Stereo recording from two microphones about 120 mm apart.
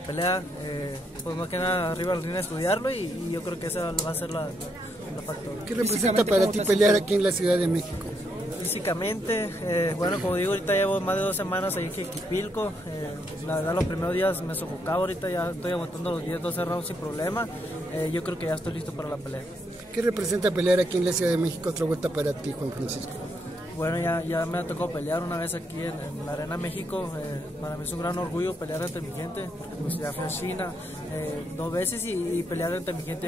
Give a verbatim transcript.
pelea, eh, pues más que nada arriba del ring estudiarlo y, y yo creo que esa va a ser la, la factor. ¿Qué representa para ti pelear aquí en la Ciudad de México? Físicamente, eh, bueno, como digo, ahorita llevo más de dos semanas ahí en Jiquipilco, eh, la verdad los primeros días me sofocaba, ahorita ya estoy aguantando los diez, doce rounds sin problema, eh, yo creo que ya estoy listo para la pelea. ¿Qué representa pelear aquí en la Ciudad de México? Otra vuelta para ti, Juan Francisco. Bueno, ya, ya me ha tocado pelear una vez aquí en, en la Arena México, eh, para mí es un gran orgullo pelear ante mi gente, porque pues ya fui a China eh, dos veces y, y pelear ante mi gente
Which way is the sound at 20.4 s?
10° right (ahead or behind).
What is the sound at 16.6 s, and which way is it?
Speech, 25° left (ahead or behind).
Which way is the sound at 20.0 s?
25° right (ahead or behind).